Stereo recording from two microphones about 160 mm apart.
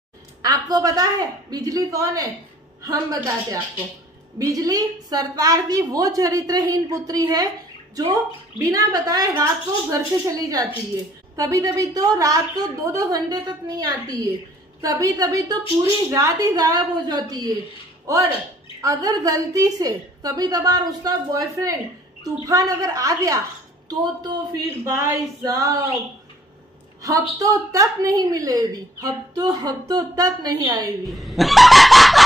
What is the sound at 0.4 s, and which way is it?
A woman's voice, 25° right (ahead or behind).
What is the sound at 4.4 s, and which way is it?
A woman's voice, 20° right (ahead or behind).